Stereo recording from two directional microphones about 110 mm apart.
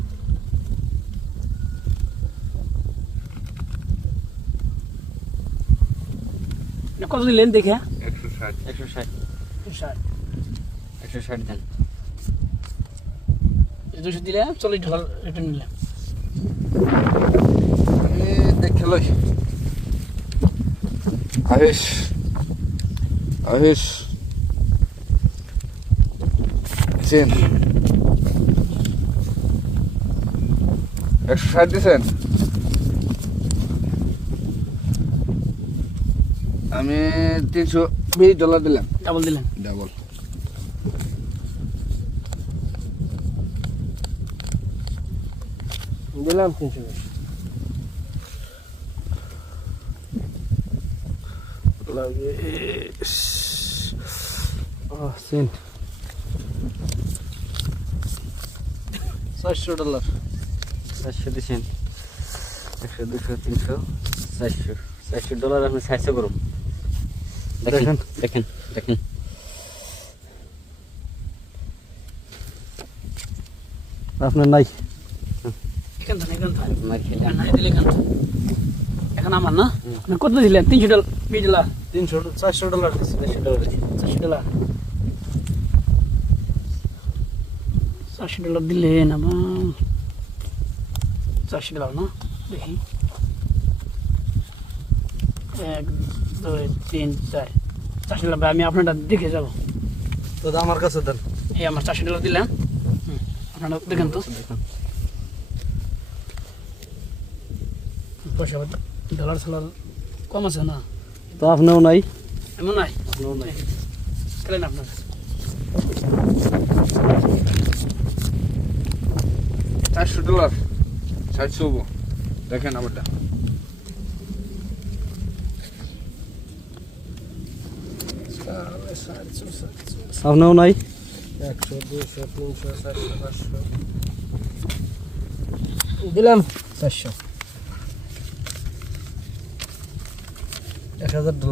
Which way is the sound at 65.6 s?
20° left (ahead or behind).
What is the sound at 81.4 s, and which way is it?
Speech, 35° right (ahead or behind).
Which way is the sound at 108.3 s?
45° left (ahead or behind).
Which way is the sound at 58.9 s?
20° left (ahead or behind).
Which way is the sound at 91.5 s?
Centre (ahead or behind).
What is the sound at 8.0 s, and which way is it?
Insect, 25° left (ahead or behind).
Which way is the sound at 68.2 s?
70° left (ahead or behind).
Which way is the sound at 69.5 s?
45° left (ahead or behind).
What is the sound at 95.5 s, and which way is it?
Speech, 5° left (ahead or behind).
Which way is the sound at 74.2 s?
30° left (ahead or behind).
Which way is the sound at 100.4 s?
30° left (ahead or behind).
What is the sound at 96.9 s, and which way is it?
Speech, 10° left (ahead or behind).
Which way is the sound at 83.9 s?
15° right (ahead or behind).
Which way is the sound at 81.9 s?
25° left (ahead or behind).